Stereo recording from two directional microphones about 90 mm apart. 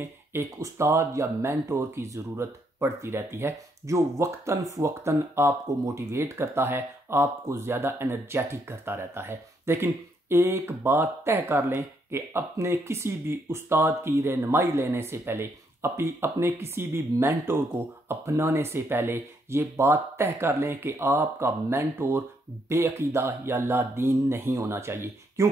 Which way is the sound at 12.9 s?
30° right (ahead or behind).